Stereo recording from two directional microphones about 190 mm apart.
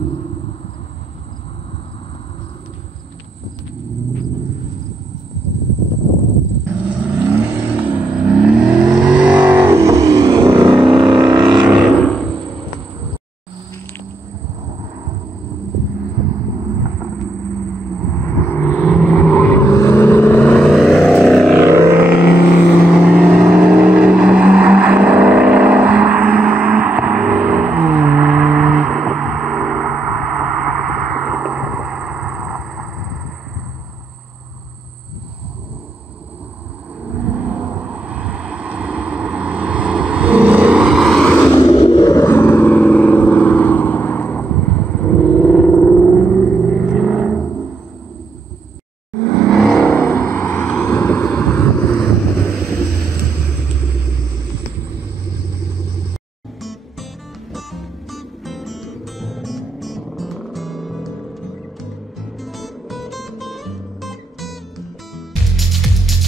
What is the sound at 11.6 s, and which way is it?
Vehicle, centre (ahead or behind).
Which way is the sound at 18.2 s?
10° left (ahead or behind).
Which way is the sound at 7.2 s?
10° right (ahead or behind).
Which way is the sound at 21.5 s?
15° right (ahead or behind).